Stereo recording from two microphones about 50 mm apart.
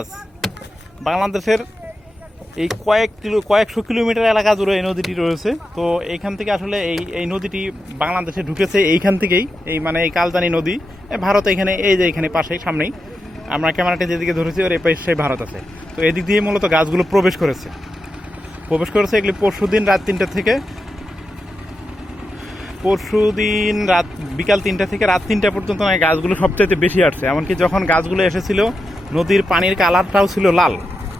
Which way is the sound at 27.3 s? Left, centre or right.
Centre.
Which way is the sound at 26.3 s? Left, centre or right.
Left.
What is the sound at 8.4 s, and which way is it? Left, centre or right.
Speech, centre.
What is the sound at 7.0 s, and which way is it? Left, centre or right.
Speech, centre.